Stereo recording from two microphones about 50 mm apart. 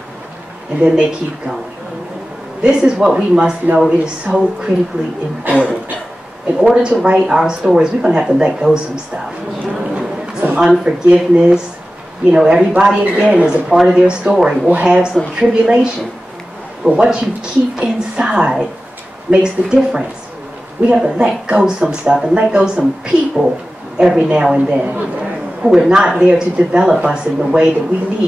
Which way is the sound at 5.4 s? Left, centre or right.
Right.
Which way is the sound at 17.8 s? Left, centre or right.
Centre.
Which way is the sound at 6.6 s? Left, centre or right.
Centre.